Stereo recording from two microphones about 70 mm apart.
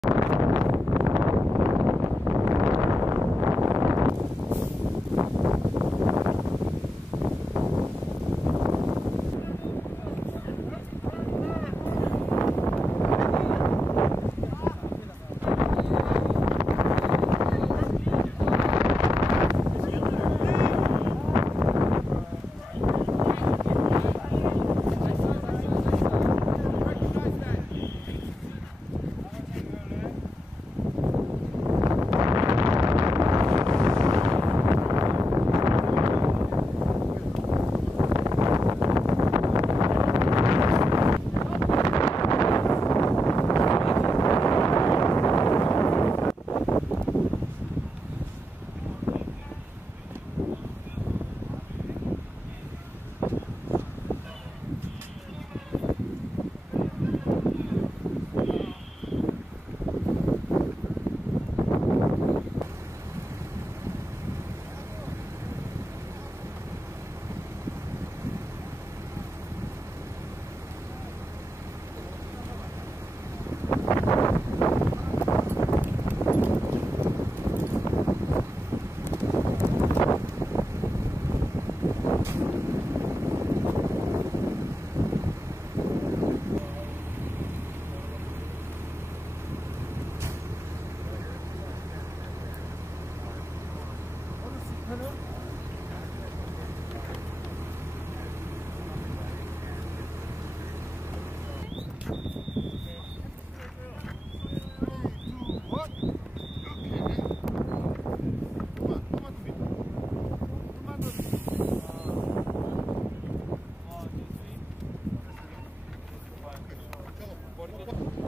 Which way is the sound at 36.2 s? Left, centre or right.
Right.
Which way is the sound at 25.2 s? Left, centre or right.
Right.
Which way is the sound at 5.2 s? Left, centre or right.
Right.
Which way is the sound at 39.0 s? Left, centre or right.
Right.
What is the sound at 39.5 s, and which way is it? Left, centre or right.
Wind noise, right.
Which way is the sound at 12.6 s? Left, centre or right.
Left.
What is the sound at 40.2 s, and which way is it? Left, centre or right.
Wind noise, right.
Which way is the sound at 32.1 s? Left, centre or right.
Right.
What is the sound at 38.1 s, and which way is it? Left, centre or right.
Wind noise, right.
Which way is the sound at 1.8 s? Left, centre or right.
Right.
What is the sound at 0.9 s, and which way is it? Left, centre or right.
Vehicle, right.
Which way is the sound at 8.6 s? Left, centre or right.
Right.